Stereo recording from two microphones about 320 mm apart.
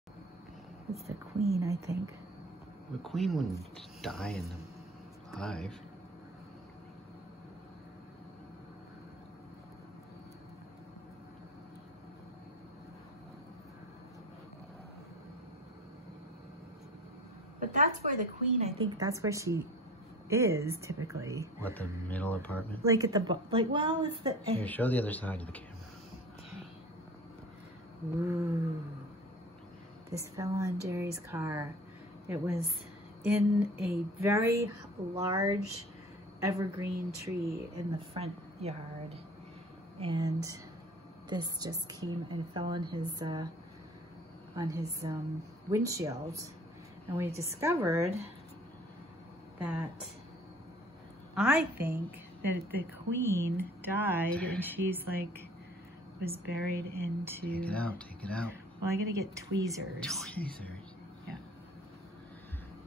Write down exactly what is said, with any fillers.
It's the queen, I think. The queen wouldn't die in the hive. But that's where the queen, I think that's where she is typically. What, the middle apartment? Like at the, like, well, it's the... Here, show the other side of the camera. Okay. Ooh. This fell on Jerry's car. It was in a very large evergreen tree in the front yard. And this just came and fell on his, uh, on his um, windshield. And we discovered that I think that the queen died and she's like, was buried into... Take it out, take it out. Well, I gotta get tweezers. Tweezers? Yeah.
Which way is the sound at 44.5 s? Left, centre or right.
Centre.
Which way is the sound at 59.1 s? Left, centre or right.
Centre.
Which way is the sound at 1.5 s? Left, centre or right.
Centre.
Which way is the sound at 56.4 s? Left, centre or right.
Right.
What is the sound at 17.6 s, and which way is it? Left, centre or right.
A woman's voice, right.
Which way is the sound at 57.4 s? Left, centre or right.
Centre.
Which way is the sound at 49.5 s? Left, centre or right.
Centre.